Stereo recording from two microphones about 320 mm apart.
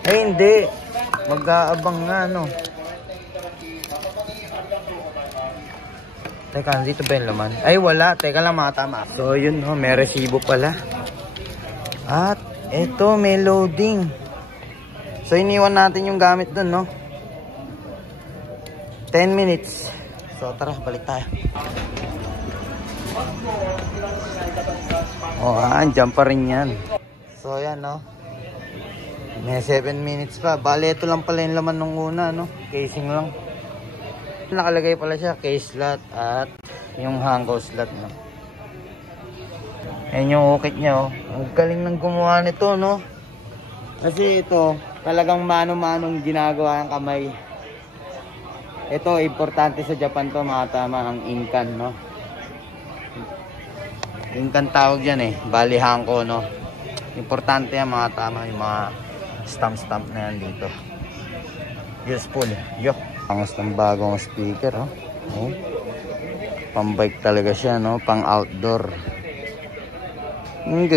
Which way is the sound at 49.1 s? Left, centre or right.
Centre.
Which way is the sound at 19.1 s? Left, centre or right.
Centre.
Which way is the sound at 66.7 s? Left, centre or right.
Centre.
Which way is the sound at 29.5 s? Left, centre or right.
Centre.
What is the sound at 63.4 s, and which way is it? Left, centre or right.
A man's voice, centre.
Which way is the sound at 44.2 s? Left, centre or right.
Left.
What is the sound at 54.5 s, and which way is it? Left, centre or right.
Speech, centre.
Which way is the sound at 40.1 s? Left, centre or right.
Centre.